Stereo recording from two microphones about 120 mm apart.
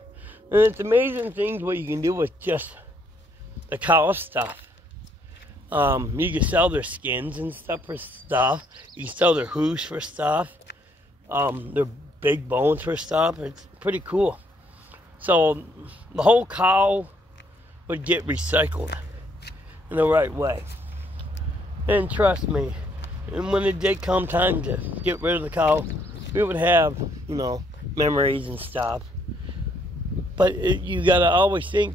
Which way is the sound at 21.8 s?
15° right (ahead or behind).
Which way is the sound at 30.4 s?
35° right (ahead or behind).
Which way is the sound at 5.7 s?
20° right (ahead or behind).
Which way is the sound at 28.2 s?
45° right (ahead or behind).